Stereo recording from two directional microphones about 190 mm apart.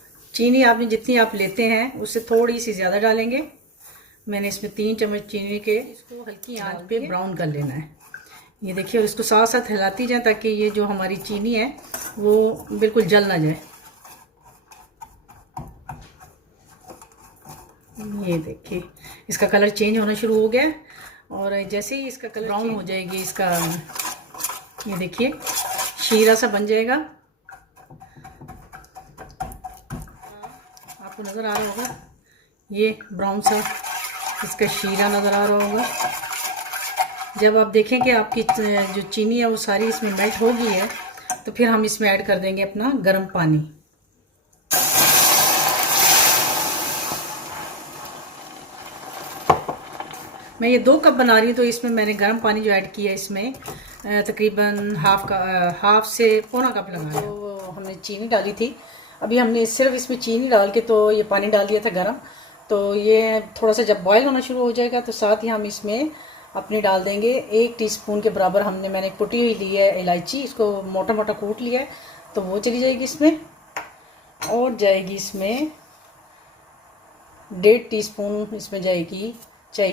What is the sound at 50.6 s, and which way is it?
Speech, 65° right (ahead or behind).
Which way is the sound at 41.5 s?
60° right (ahead or behind).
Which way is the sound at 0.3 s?
65° right (ahead or behind).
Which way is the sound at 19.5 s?
65° right (ahead or behind).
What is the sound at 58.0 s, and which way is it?
A woman's voice, 20° left (ahead or behind).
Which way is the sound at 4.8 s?
65° right (ahead or behind).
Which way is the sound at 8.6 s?
60° right (ahead or behind).